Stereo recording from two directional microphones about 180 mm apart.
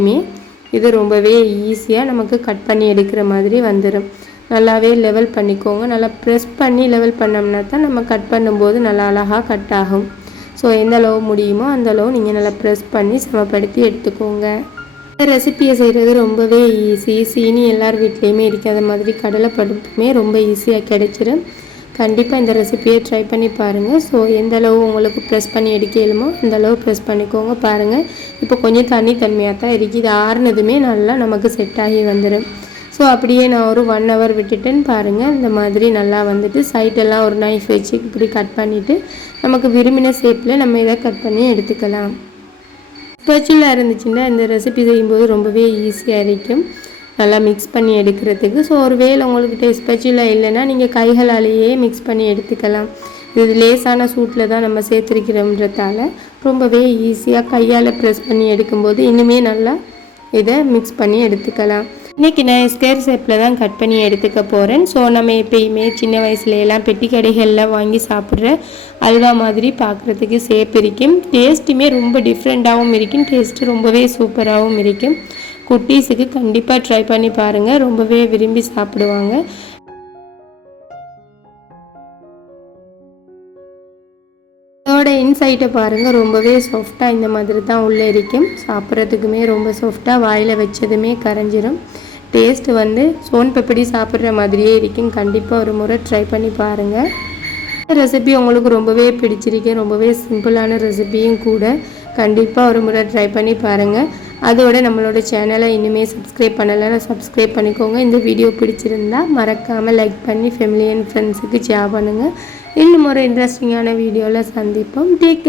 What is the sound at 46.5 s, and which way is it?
A woman's voice, 30° left (ahead or behind).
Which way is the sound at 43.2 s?
30° left (ahead or behind).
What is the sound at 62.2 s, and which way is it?
A woman's voice, 40° left (ahead or behind).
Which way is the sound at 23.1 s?
25° left (ahead or behind).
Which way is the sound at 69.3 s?
30° left (ahead or behind).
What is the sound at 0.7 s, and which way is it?
A woman's voice, 20° left (ahead or behind).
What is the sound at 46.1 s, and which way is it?
Music, 30° left (ahead or behind).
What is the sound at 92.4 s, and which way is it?
A woman's voice, 20° left (ahead or behind).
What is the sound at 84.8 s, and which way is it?
Speech, 25° left (ahead or behind).